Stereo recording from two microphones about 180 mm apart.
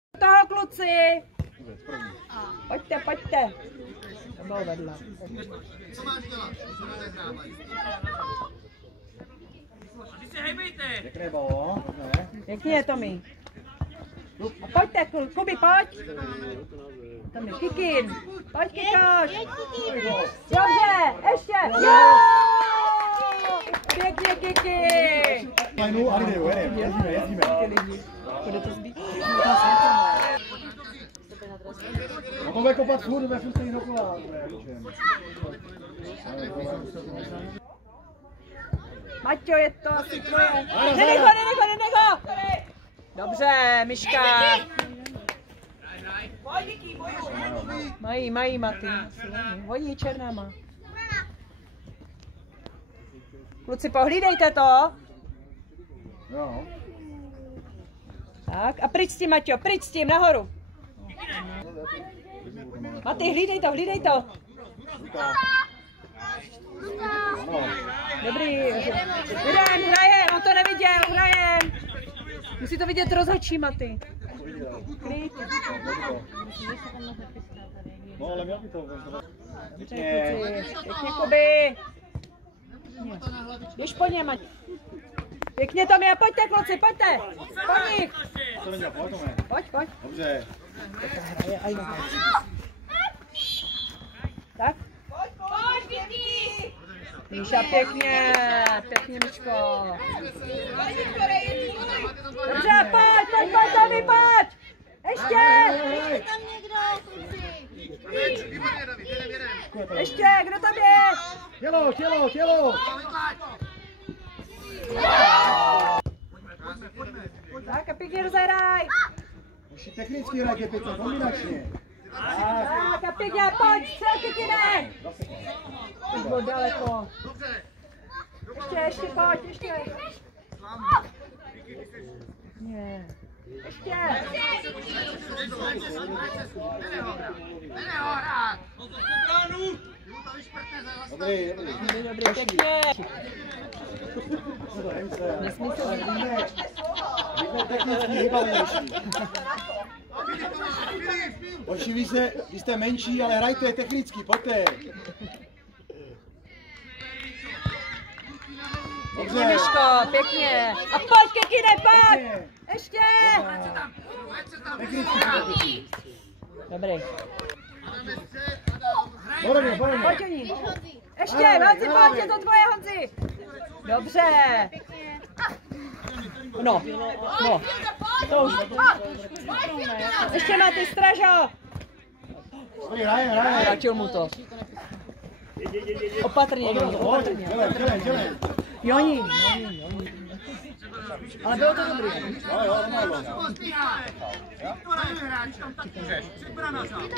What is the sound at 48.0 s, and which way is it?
Speech, 20° left (ahead or behind).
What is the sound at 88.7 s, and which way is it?
Speech, 50° left (ahead or behind).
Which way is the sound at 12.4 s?
35° left (ahead or behind).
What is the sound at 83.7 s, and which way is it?
Speech, 30° left (ahead or behind).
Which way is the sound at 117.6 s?
55° left (ahead or behind).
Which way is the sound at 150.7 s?
60° left (ahead or behind).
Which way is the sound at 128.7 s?
35° left (ahead or behind).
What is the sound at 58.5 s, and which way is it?
A woman's voice, 40° left (ahead or behind).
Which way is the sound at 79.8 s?
45° left (ahead or behind).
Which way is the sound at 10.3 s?
10° left (ahead or behind).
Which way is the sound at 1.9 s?
50° left (ahead or behind).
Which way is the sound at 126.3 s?
25° left (ahead or behind).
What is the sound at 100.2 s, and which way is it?
Speech, 30° left (ahead or behind).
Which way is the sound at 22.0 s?
20° left (ahead or behind).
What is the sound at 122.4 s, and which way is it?
A child's voice, 40° left (ahead or behind).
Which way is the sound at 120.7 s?
25° left (ahead or behind).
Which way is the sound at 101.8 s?
25° left (ahead or behind).